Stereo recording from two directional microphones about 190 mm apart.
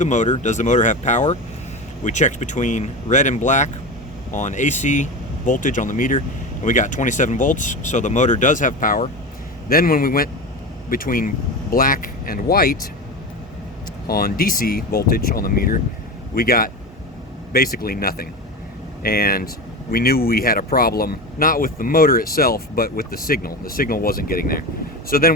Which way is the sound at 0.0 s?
40° left (ahead or behind).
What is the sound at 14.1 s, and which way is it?
Speech, 50° left (ahead or behind).